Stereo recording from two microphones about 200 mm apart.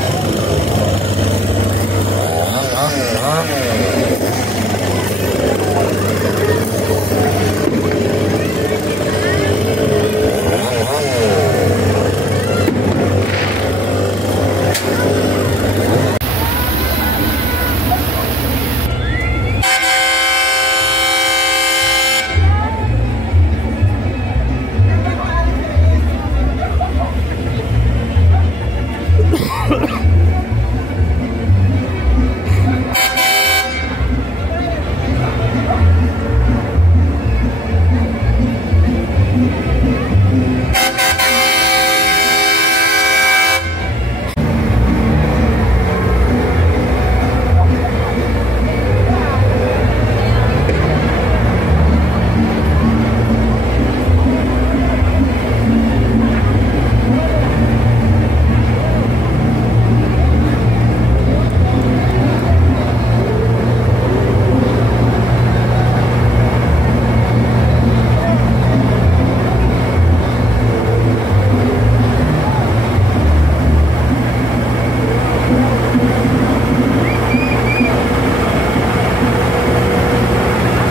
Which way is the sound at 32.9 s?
25° right (ahead or behind).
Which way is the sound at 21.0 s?
Centre (ahead or behind).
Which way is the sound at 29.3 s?
Centre (ahead or behind).